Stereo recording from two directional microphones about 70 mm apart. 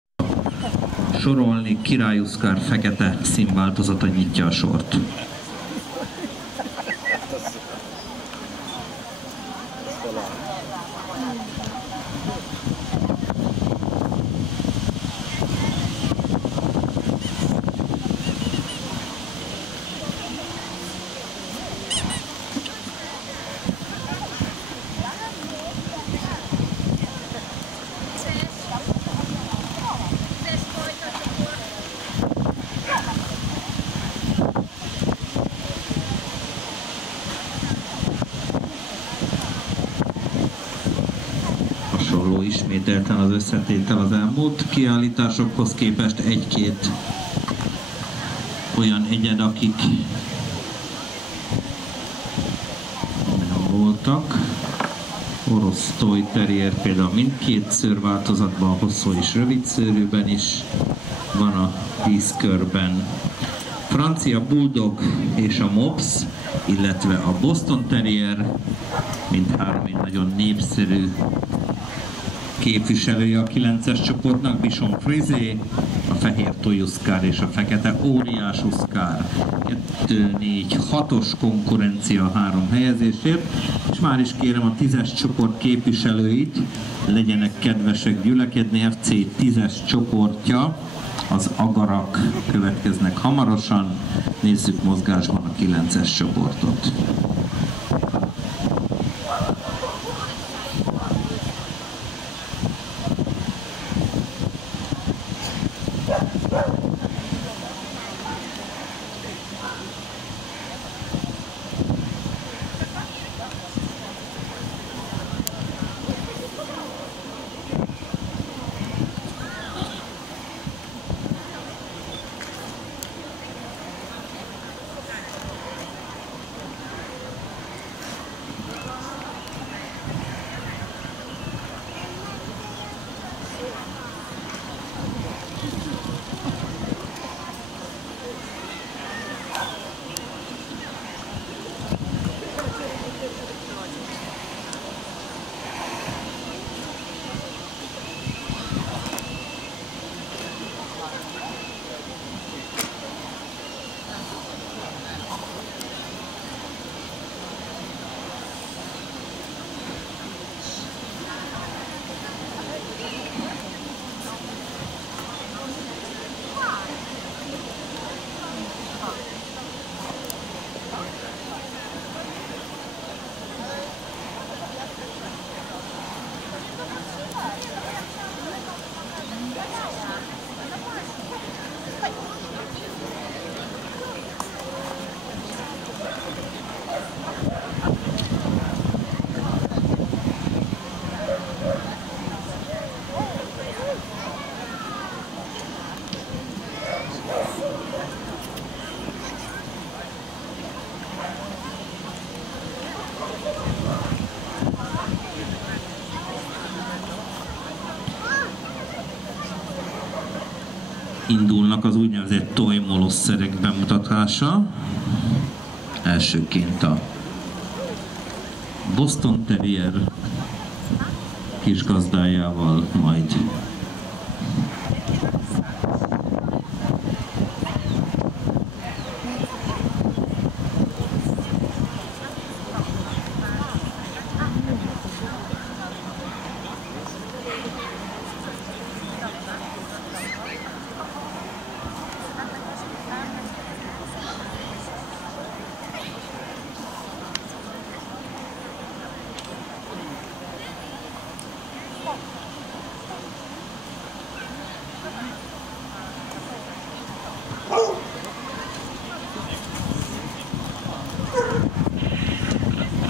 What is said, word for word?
sorolni, Király Oszkár fekete színváltozata nyitja a sort. Hasonló ismételten az összetétel az elmúlt kiállításokhoz képest, egy-két olyan egyed, akik nem voltak. Orosz Toy Terrier például mindkét szőrváltozatban, hosszú és rövid szőrűben is van a tíz körben. Francia Bulldog és a Mops, illetve a Boston Terrier, mindhárom egy nagyon népszerű képviselője a kilences csoportnak, Bichon Frisé, a fehér Toy Oszkár és a fekete Óriás Oszkár. kettő négy hatos konkurencia a három helyezésért, és már is kérem a tízes csoport képviselőit, legyenek kedvesek gyülekedni. ef cé tízes csoportja, az agarak következnek hamarosan, nézzük mozgásban a kilences csoportot. Indulnak az úgynevezett toy molosszerek bemutatása. Elsőként a Boston Terrier kisgazdájával, majd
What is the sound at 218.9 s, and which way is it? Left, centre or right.
Speech, centre.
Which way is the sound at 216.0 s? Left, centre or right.
Centre.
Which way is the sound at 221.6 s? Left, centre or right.
Centre.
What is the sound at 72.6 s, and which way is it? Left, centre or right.
A man's voice, centre.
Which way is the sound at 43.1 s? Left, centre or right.
Right.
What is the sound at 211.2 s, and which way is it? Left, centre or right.
A man's voice, centre.